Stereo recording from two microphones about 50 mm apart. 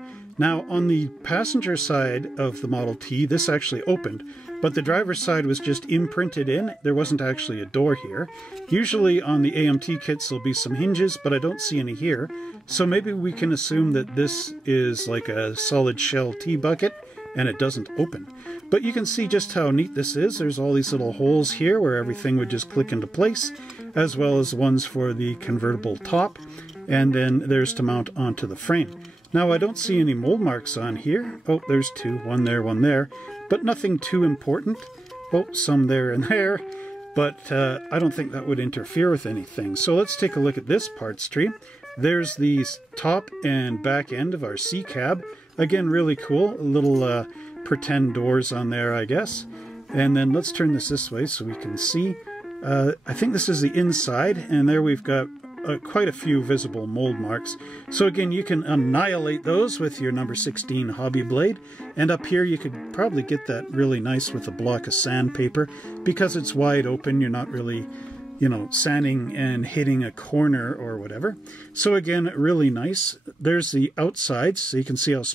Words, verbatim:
Now, on the passenger side of the Model T, this actually opened, but the driver's side was just imprinted in. There wasn't actually a door here. Usually on the A M T kits there'll be some hinges, but I don't see any here. So maybe we can assume that this is like a solid shell T-bucket and it doesn't open. But you can see just how neat this is. There's all these little holes here where everything would just click into place, as well as ones for the convertible top, and then there's to mount onto the frame. Now I don't see any mold marks on here. Oh, there's two, one there, one there, but nothing too important. Oh, some there and there, but uh, I don't think that would interfere with anything. So let's take a look at this parts tree. There's the top and back end of our C-cab. Again, really cool. Little uh, pretend doors on there, I guess. And then let's turn this this way so we can see. Uh, I think this is the inside, and there we've got Uh, quite a few visible mold marks. So again, you can annihilate those with your number sixteen hobby blade, and up here you could probably get that really nice with a block of sandpaper. Because it's wide open, you're not really, you know, sanding and hitting a corner or whatever. So again, really nice. There's the outsides, so you can see how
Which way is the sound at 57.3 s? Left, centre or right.
Left.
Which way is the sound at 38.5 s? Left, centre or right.
Left.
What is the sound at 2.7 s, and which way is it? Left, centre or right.
Speech, centre.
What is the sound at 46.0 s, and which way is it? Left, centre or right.
Speech, left.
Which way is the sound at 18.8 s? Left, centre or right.
Centre.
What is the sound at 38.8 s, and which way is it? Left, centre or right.
Speech, centre.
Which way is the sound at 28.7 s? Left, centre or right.
Left.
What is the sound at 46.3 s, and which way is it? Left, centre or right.
Speech, centre.